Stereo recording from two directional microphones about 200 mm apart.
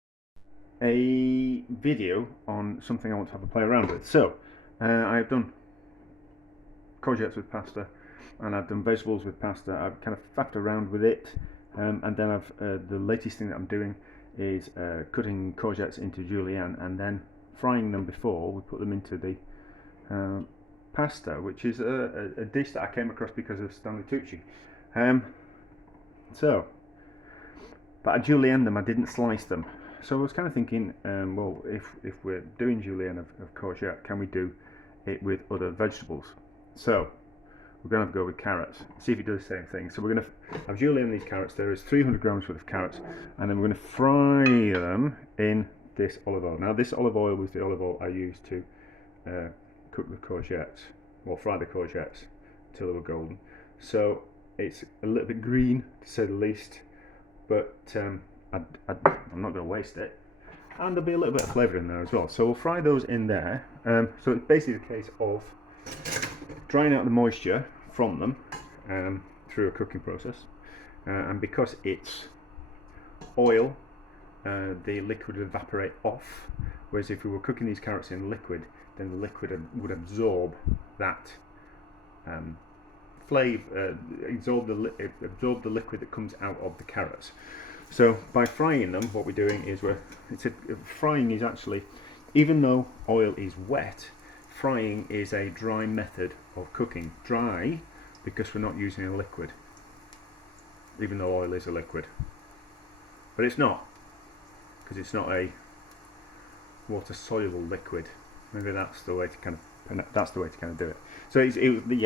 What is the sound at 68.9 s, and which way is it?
Speech, 55° left (ahead or behind).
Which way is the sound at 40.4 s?
60° left (ahead or behind).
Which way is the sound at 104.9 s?
55° left (ahead or behind).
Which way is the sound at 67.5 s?
35° left (ahead or behind).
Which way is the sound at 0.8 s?
25° left (ahead or behind).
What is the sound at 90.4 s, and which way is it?
Speech, 45° left (ahead or behind).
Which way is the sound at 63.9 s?
15° left (ahead or behind).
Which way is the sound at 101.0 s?
55° left (ahead or behind).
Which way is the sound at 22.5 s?
Centre (ahead or behind).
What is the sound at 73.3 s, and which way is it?
Speech, 50° left (ahead or behind).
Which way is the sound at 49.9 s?
40° left (ahead or behind).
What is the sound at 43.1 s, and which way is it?
Speech, 20° left (ahead or behind).